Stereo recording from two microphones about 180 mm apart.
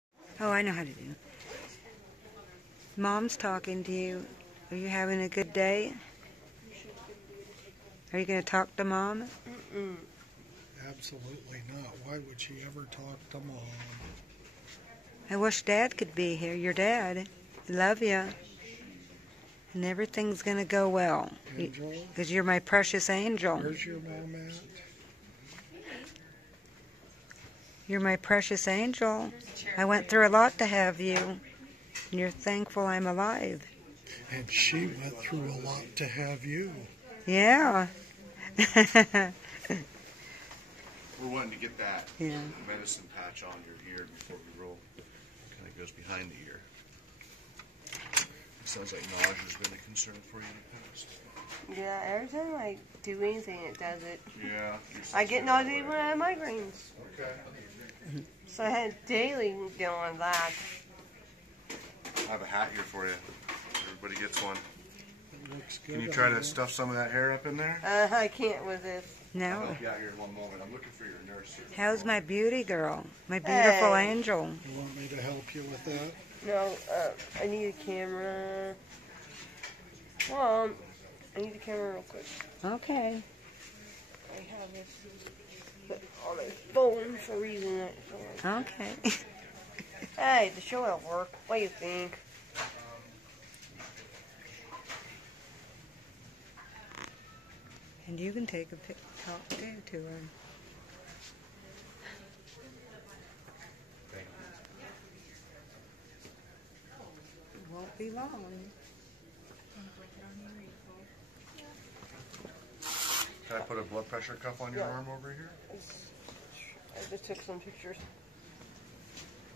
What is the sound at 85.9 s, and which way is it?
Speech, 25° left (ahead or behind).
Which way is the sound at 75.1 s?
55° right (ahead or behind).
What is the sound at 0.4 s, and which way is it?
Speech, centre (ahead or behind).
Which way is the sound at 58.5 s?
5° right (ahead or behind).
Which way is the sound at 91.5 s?
5° right (ahead or behind).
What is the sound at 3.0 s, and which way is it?
Speech, 5° left (ahead or behind).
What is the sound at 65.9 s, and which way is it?
Speech, 20° right (ahead or behind).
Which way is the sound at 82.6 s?
25° left (ahead or behind).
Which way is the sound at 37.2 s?
5° left (ahead or behind).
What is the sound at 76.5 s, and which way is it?
Speech, centre (ahead or behind).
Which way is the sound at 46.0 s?
55° right (ahead or behind).